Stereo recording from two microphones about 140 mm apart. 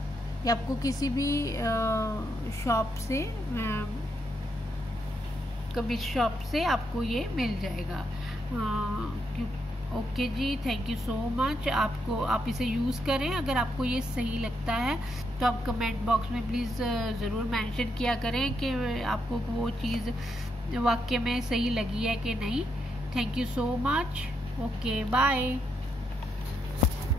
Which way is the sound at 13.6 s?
5° right (ahead or behind).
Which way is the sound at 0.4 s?
25° left (ahead or behind).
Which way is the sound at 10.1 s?
Centre (ahead or behind).